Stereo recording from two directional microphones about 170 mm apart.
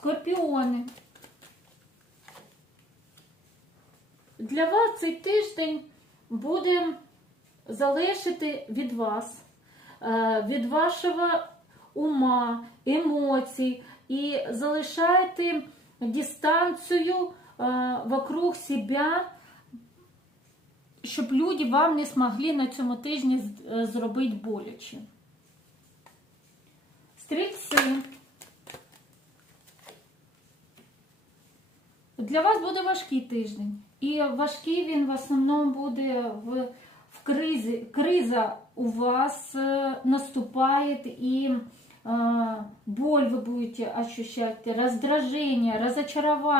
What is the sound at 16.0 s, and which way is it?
A woman's voice, 20° left (ahead or behind).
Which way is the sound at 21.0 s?
30° left (ahead or behind).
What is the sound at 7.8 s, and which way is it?
A woman's voice, 20° left (ahead or behind).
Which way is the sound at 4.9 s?
25° left (ahead or behind).